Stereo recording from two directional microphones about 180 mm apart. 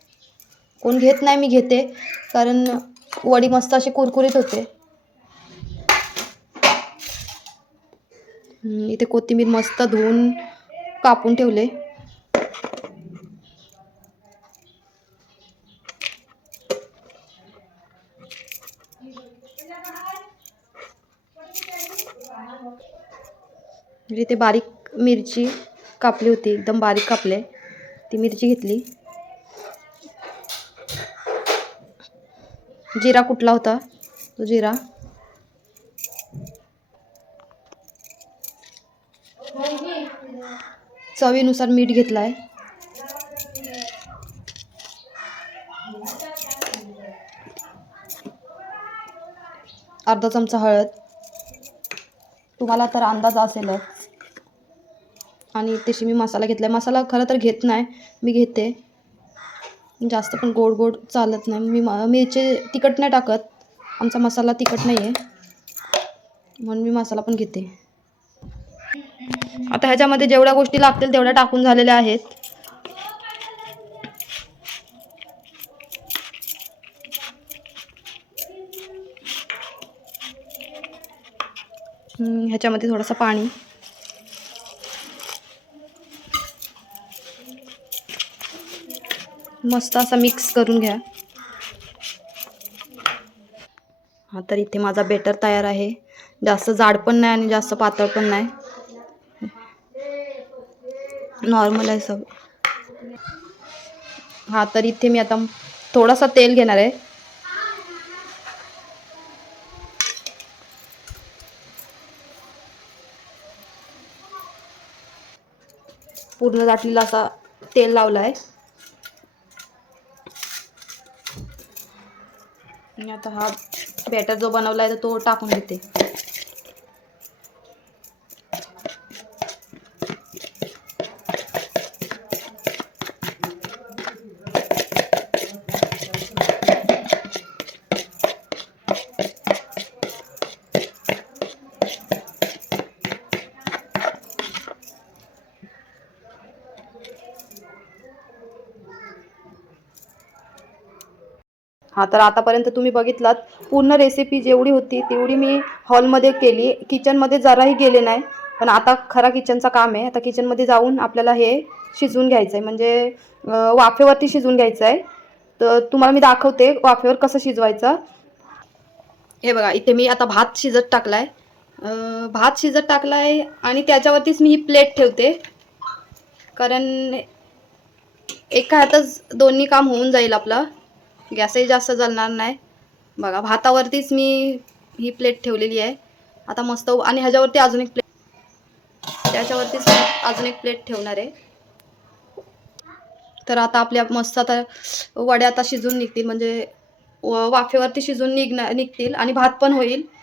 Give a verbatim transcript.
कोण घेत नाही, मी घेते कारण वडी मस्त अशी कुरकुरीत होते. इथे कोथिंबीर मस्त धुवून कापून ठेवले. इथे बारीक मिरची कापली होती, एकदम बारीक कापले, ती मिरची घेतली. जिरा कुटला होता तो जिरा. चवीनुसार मीठ घेतलं आहे. अर्धा चमचा हळद, तुम्हाला तर अंदाज असेलच. आणि तशी मी मसाला घेतला आहे. मसाला खरं तर घेत नाही, मी घेते. जास्त पण गोड गोड चालत नाही. मी मिरची तिखट नाही टाकत, आमचा मसाला तिखट नाही आहे म्हणून मी मसाला पण घेते. आता ह्याच्यामध्ये जेवढ्या गोष्टी लागतील तेवढ्या टाकून झालेल्या आहेत. ह्याच्यामध्ये थोडंसं पाणी, मस्त असा मिक्स करून घ्या. हा तर इथे माझा बेटर तयार आहे. जास्त जाड पण नाही आणि जास्त पातळ पण नाही, नॉर्मल आहे सब. हा तर इथे मी आता थोडासा तेल घेणार आहे. पूर्ण दाटलेला असा तेल लावला आहे. आणि आता हा बॅटर जो बनवला आहे तो टाकून घेते. हा तर आतापर्यंत तुम्ही बघितलात पूर्ण रेसिपी जेवढी होती तेवढी मी हॉलमध्ये केली. किचनमध्ये जराही गेले नाही, पण आता खरा किचनचा काम आहे. आता किचनमध्ये जाऊन आपल्याला हे शिजवून घ्यायचं आहे, म्हणजे वाफेवरती शिजवून घ्यायचं आहे. तर तुम्हाला मी दाखवते वाफेवर कसं शिजवायचं. हे बघा, इथे मी आता भात शिजत टाकला आहे. भात शिजत टाकला आहे आणि त्याच्यावरतीच मी ही प्लेट ठेवते, कारण एका हातच दोन्ही काम होऊन जाईल आपलं, गॅसही जास्त जळणार नाही. बघा, भातावरतीच मी ही प्लेट ठेवलेली आहे आता मस्त. आणि ह्याच्यावरती अजून एक प्लेट, त्याच्यावरतीच अजून एक प्लेट ठेवणार आहे. तर आता आपल्या मस्त आता वड्या आता शिजून निघतील, म्हणजे वाफेवरती शिजून निघणार निघतील आणि भात पण होईल.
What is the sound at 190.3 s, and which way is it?
Speech, 10° left (ahead or behind).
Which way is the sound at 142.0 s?
10° left (ahead or behind).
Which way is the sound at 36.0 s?
50° right (ahead or behind).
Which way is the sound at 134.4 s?
15° left (ahead or behind).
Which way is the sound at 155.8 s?
15° left (ahead or behind).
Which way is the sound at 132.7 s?
15° left (ahead or behind).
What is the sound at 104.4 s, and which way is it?
Speech, 5° left (ahead or behind).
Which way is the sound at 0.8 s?
Centre (ahead or behind).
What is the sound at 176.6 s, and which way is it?
A woman's voice, 30° left (ahead or behind).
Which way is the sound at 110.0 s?
20° right (ahead or behind).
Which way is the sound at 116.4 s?
45° left (ahead or behind).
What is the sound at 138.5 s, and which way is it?
Chopping, 35° left (ahead or behind).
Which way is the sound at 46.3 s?
45° right (ahead or behind).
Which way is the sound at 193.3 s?
25° left (ahead or behind).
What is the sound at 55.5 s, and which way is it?
Speech, 5° left (ahead or behind).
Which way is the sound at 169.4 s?
20° left (ahead or behind).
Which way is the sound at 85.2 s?
Centre (ahead or behind).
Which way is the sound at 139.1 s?
15° left (ahead or behind).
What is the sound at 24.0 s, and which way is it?
A woman's voice, 5° left (ahead or behind).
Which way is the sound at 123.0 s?
30° left (ahead or behind).